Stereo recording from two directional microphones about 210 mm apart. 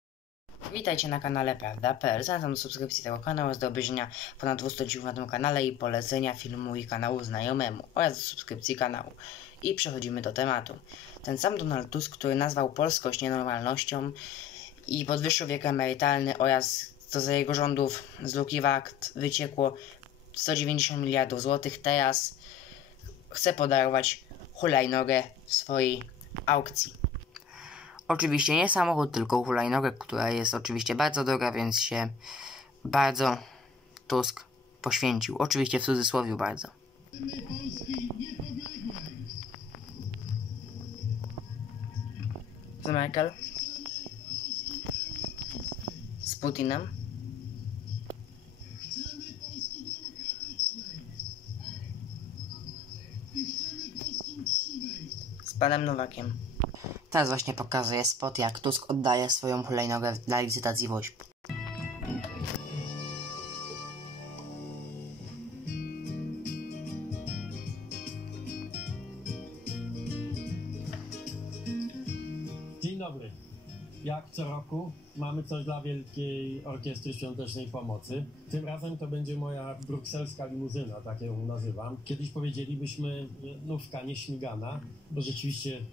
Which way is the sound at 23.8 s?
10° left (ahead or behind).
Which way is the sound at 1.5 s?
40° left (ahead or behind).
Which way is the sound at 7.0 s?
40° left (ahead or behind).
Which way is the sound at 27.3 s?
5° right (ahead or behind).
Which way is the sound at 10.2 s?
20° left (ahead or behind).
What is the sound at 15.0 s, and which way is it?
Speech, 15° left (ahead or behind).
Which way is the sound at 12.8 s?
20° left (ahead or behind).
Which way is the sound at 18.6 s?
15° left (ahead or behind).